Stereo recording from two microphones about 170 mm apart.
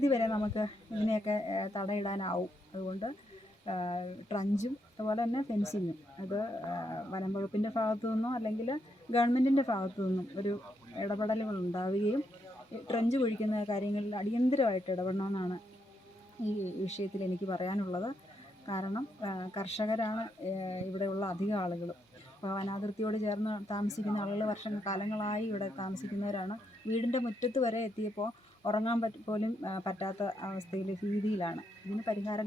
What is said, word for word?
ഇതുവരെ നമുക്ക് ഇതിനെയൊക്കെ തടയിടാനാവും. അതുകൊണ്ട് ട്രഞ്ചും അതുപോലെ തന്നെ ഫെൻസിങ്ങും അത് വനം വകുപ്പിൻ്റെ ഭാഗത്തു നിന്നോ അല്ലെങ്കിൽ ഗവൺമെൻറ്റിൻ്റെ ഭാഗത്തു നിന്നും ഒരു ഇടപെടലുകൾ ഉണ്ടാവുകയും ട്രഞ്ച് കുഴിക്കുന്ന കാര്യങ്ങളിൽ അടിയന്തരമായിട്ട് ഇടപെടണമെന്നാണ് ഈ വിഷയത്തിൽ എനിക്ക് പറയാനുള്ളത്. കാരണം കർഷകരാണ് ഇവിടെയുള്ള അധികം ആളുകൾ. ഇപ്പോൾ വനാതിർത്തിയോട് ചേർന്ന് താമസിക്കുന്ന ആളുകൾ വർഷ കാലങ്ങളായി ഇവിടെ താമസിക്കുന്നവരാണ്. വീടിൻ്റെ മുറ്റത്ത് വരെ എത്തിയപ്പോൾ ഉറങ്ങാൻ പറ്റ പോലും പറ്റാത്ത അവസ്ഥയിൽ ഭീതിയിലാണ്. ഇതിന് പരിഹാരം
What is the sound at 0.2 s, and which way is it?
Speech, 25° left (ahead or behind).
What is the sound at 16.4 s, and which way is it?
Speech, 40° left (ahead or behind).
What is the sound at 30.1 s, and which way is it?
Speech, 20° left (ahead or behind).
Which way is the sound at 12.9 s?
35° left (ahead or behind).